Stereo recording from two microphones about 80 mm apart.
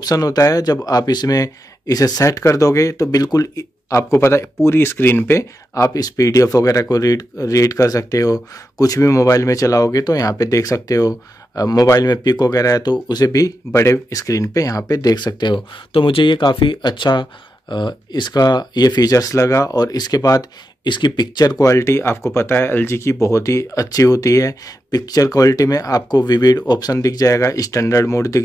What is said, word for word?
Option होता है, जब आप इसमें इसे सेट कर दोगे तो बिल्कुल आपको पता है पूरी स्क्रीन पे आप इस पीडीएफ वगैरह को रीड रीड कर सकते हो। कुछ भी मोबाइल में चलाओगे तो यहाँ पे देख सकते हो। मोबाइल में पिक वगैरह है तो उसे भी बड़े स्क्रीन पे यहाँ पे देख सकते हो। तो मुझे ये काफ़ी अच्छा इसका ये फीचर्स लगा। और इसके बाद इसकी पिक्चर क्वालिटी आपको पता है एलजी की बहुत ही अच्छी होती है। पिक्चर क्वालिटी में आपको विविड ऑप्शन दिख जाएगा, स्टैंडर्ड मोड दिख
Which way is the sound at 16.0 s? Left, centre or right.
Left.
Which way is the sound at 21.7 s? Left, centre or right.
Left.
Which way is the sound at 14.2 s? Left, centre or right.
Left.